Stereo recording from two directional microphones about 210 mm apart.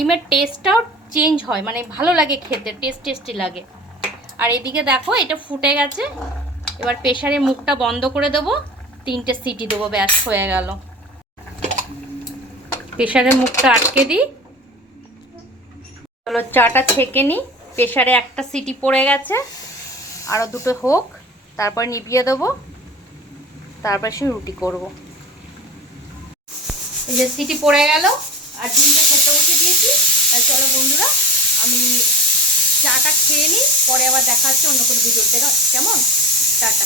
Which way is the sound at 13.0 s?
5° right (ahead or behind).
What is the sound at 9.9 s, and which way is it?
Speech, 5° right (ahead or behind).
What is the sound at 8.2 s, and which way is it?
Speech, 25° left (ahead or behind).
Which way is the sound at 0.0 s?
Centre (ahead or behind).